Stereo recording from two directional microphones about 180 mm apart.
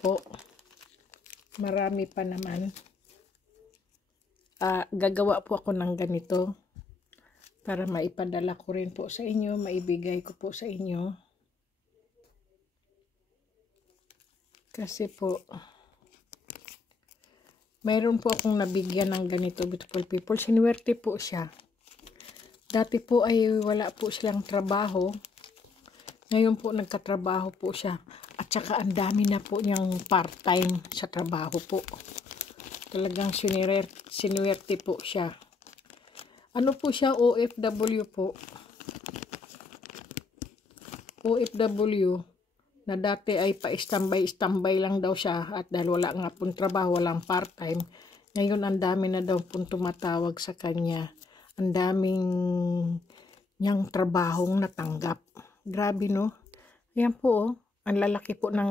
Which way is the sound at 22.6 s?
20° left (ahead or behind).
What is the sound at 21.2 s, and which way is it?
Speech, 20° left (ahead or behind).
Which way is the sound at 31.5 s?
40° left (ahead or behind).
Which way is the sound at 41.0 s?
35° left (ahead or behind).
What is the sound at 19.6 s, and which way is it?
Speech, 30° left (ahead or behind).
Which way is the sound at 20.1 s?
10° left (ahead or behind).